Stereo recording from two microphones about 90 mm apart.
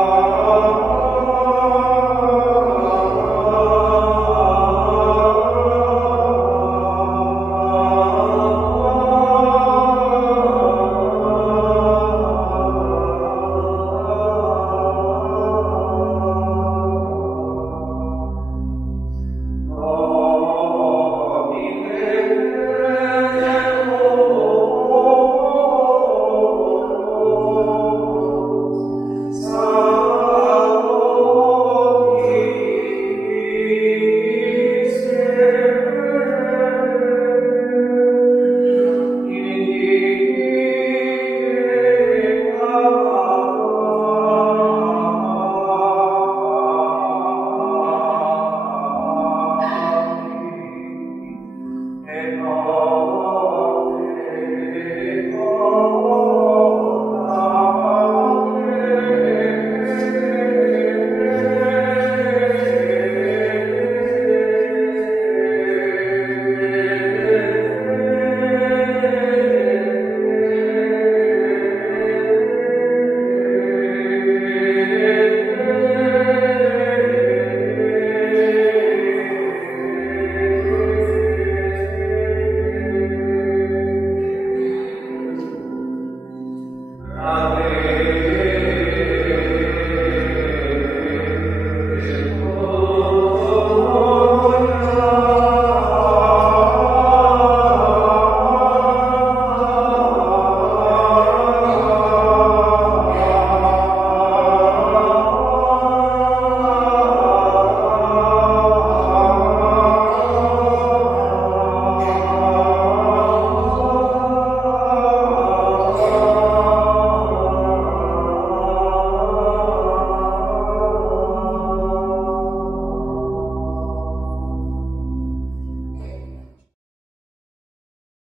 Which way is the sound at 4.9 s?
Centre (ahead or behind).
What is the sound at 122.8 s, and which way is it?
Music, centre (ahead or behind).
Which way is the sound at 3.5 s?
Centre (ahead or behind).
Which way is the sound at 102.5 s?
Centre (ahead or behind).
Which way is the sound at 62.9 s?
20° right (ahead or behind).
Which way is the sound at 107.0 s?
Centre (ahead or behind).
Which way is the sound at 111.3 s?
Centre (ahead or behind).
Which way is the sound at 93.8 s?
Centre (ahead or behind).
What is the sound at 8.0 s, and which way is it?
Mantra, centre (ahead or behind).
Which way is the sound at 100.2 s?
30° right (ahead or behind).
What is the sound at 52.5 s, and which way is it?
Music, centre (ahead or behind).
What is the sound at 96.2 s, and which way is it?
Music, centre (ahead or behind).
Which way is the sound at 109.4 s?
Centre (ahead or behind).